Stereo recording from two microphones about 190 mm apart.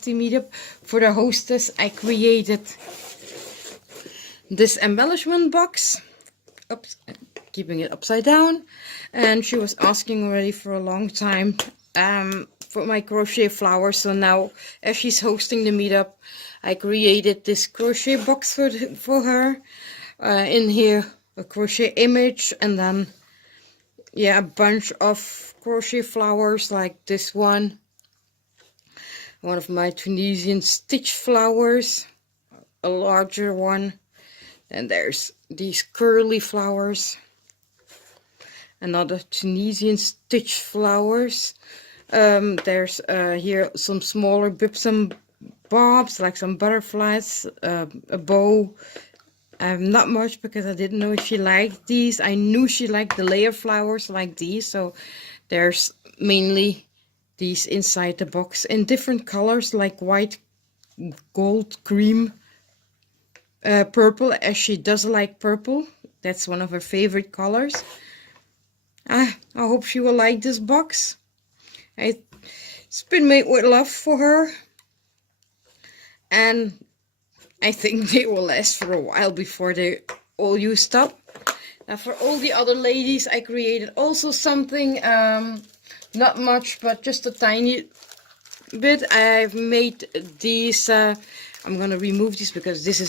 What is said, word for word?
meetup for the hostess, I created this embellishment box. Oops, keeping it upside down. And she was asking already for a long time um, for my crochet flowers. So now, as she's hosting the meetup, I created this crochet box for, for her. Uh, in here, a crochet image, and then, yeah, a bunch of crochet flowers like this one. One of my Tunisian stitch flowers, a larger one. And there's these curly flowers. Another Tunisian stitch flowers. Um, there's uh, here some smaller bits and bobs, like some butterflies, uh, a bow. Um, not much, because I didn't know if she liked these. I knew she liked the layer flowers like these. So there's mainly these inside the box in different colors, like white, gold, cream, uh, purple, as she does like purple. That's one of her favorite colors. Ah, I hope she will like this box. I, it's been made with love for her. And I think they will last for a while before they all used up. Now for all the other ladies, I created also something, um, not much, but just a tiny bit. I've made these, uh, I'm going to remove these because this is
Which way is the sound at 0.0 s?
65° left (ahead or behind).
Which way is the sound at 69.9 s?
60° left (ahead or behind).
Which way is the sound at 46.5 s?
45° left (ahead or behind).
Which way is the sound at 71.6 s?
60° left (ahead or behind).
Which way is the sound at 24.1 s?
55° left (ahead or behind).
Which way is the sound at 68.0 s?
60° left (ahead or behind).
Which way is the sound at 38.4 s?
55° left (ahead or behind).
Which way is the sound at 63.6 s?
60° left (ahead or behind).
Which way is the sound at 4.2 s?
55° left (ahead or behind).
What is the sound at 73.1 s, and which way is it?
Speech, 60° left (ahead or behind).